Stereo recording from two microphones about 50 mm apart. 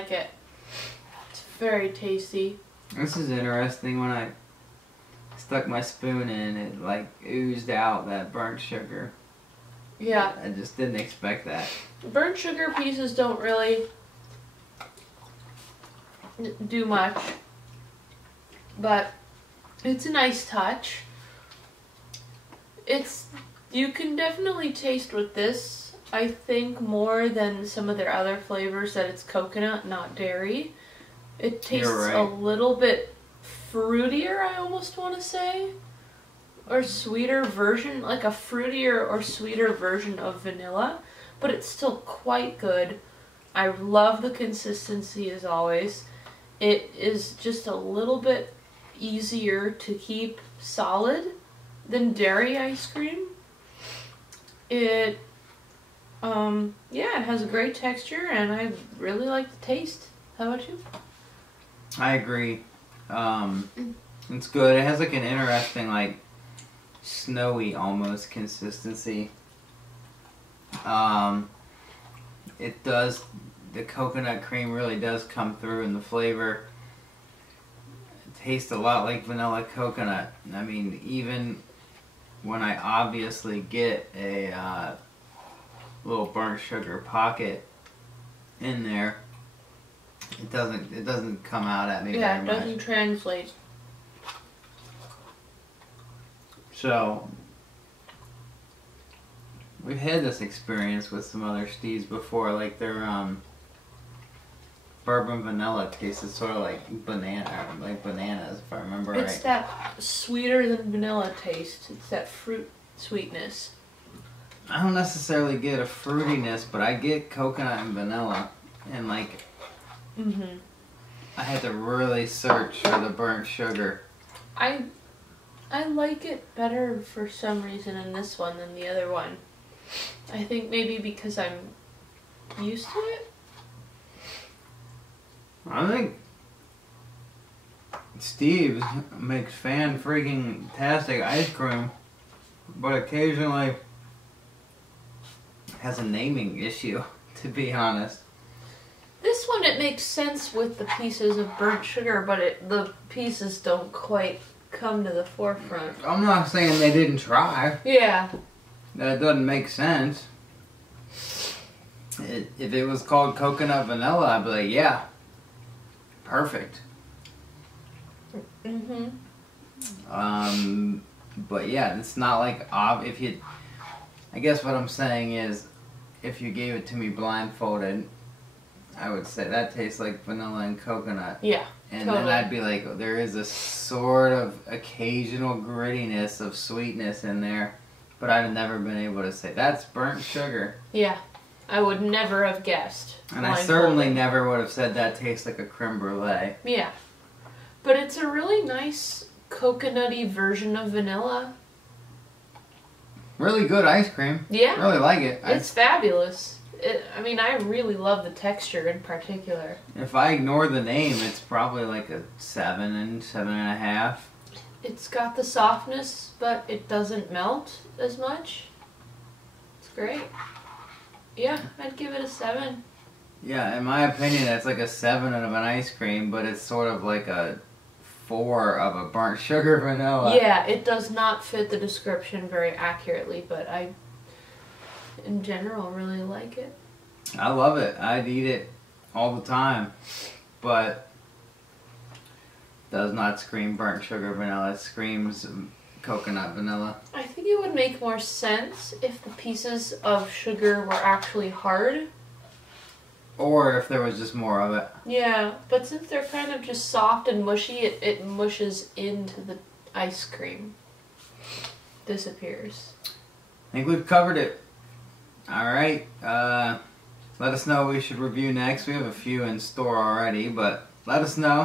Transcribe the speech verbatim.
like it. It's very tasty. This is interesting. When I stuck my spoon in, it like oozed out that burnt sugar. Yeah. I just didn't expect that. Burnt sugar pieces don't really do much, but it's a nice touch. It's, you can definitely taste with this, I think, more than some of their other flavors, that it's coconut, not dairy. It tastes right. a little bit fruitier, I almost want to say, or sweeter version, like a fruitier or sweeter version of vanilla, but it's still quite good. I love the consistency as always. It is just a little bit easier to keep solid than dairy ice cream. It, um, yeah, it has a great texture, and I really like the taste. How about you? I agree. Um, it's good. It has like an interesting, like, snowy almost consistency. Um, it does, the coconut cream really does come through in the flavor. It tastes a lot like vanilla coconut. I mean, even when I obviously get a uh, little burnt sugar pocket in there, it doesn't it doesn't come out at me yeah, very much. Yeah, it doesn't translate. So, we've had this experience with some other Steez before, like their um, bourbon vanilla tasted sort of like banana, like bananas, if I remember right. It's that sweeter than vanilla taste. It's that fruit sweetness. I don't necessarily get a fruitiness, but I get coconut and vanilla, and like, mm-hmm. I had to really search for the burnt sugar. I, I like it better for some reason in this one than the other one. I think maybe because I'm used to it. I think Steve's makes fan-freaking-tastic ice cream, but occasionally has a naming issue, to be honest. This one, it makes sense with the pieces of burnt sugar, but it, the pieces don't quite come to the forefront. I'm not saying they didn't try. Yeah. That doesn't make sense. It, if it was called coconut vanilla, I'd be like, yeah. Perfect. Mm-hmm. Um, but yeah, it's not like ob if you. I guess what I'm saying is, if you gave it to me blindfolded, I would say that tastes like vanilla and coconut. Yeah. And totally. Then I'd be like, oh, there is a sort of occasional grittiness of sweetness in there, but I've never been able to say that's burnt sugar. Yeah. I would never have guessed. And I certainly never would have said that tastes like a creme brulee. Yeah. But it's a really nice coconutty version of vanilla. Really good ice cream. Yeah. I really like it. It's I, fabulous. It, I mean, I really love the texture in particular. If I ignore the name, it's probably like a seven and seven and a half. It's got the softness, but it doesn't melt as much. It's great. Yeah, I'd give it a seven. Yeah, in my opinion, it's like a seven of an ice cream, but it's sort of like a four of a burnt sugar vanilla. Yeah, it does not fit the description very accurately, but I, in general, really like it. I love it. I'd eat it all the time, but does not scream burnt sugar vanilla. It screams coconut vanilla. I think it would make more sense if the pieces of sugar were actually hard. Or if there was just more of it. Yeah, but since they're kind of just soft and mushy, it, it mushes into the ice cream. Disappears. I think we've covered it. Alright, uh, let us know what we should review next. We have a few in store already, but let us know.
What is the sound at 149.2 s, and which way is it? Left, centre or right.
Speech, centre.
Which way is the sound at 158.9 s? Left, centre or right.
Centre.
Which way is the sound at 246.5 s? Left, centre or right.
Centre.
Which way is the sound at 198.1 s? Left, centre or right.
Centre.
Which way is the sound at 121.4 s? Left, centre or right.
Centre.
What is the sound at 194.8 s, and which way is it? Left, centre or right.
Speech, centre.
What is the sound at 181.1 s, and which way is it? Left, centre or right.
Speech, centre.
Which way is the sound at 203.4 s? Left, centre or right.
Centre.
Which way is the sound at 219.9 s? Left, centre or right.
Centre.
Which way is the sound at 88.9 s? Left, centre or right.
Centre.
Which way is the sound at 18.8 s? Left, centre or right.
Centre.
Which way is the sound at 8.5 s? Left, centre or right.
Left.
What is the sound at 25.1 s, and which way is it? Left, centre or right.
Speech, centre.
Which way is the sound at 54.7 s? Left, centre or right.
Centre.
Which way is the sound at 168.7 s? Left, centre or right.
Centre.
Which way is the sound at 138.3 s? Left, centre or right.
Centre.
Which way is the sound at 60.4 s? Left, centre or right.
Centre.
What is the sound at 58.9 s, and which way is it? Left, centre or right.
Speech, centre.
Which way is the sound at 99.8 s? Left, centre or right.
Centre.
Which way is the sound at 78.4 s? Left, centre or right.
Centre.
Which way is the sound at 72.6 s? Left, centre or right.
Centre.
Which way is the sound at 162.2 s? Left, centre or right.
Centre.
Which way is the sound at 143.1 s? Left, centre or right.
Centre.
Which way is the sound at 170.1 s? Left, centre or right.
Centre.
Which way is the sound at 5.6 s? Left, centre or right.
Centre.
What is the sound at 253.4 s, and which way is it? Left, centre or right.
Speech, centre.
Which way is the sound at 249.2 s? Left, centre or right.
Centre.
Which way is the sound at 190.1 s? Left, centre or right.
Centre.